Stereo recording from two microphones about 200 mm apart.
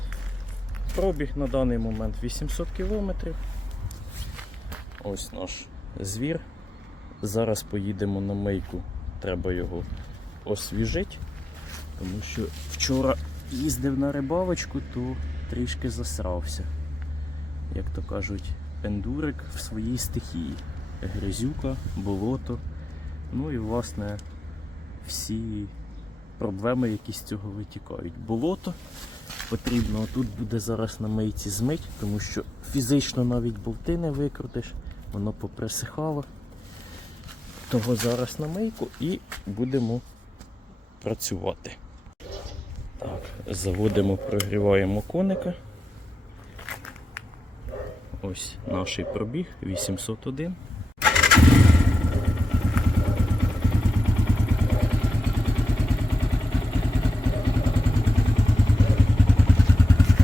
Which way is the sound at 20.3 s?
20° left (ahead or behind).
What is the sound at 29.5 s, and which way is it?
Speech, 5° left (ahead or behind).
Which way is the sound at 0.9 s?
Centre (ahead or behind).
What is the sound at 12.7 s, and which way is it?
Speech, 20° left (ahead or behind).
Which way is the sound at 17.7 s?
15° left (ahead or behind).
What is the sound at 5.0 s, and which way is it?
Speech, 15° left (ahead or behind).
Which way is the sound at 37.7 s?
5° right (ahead or behind).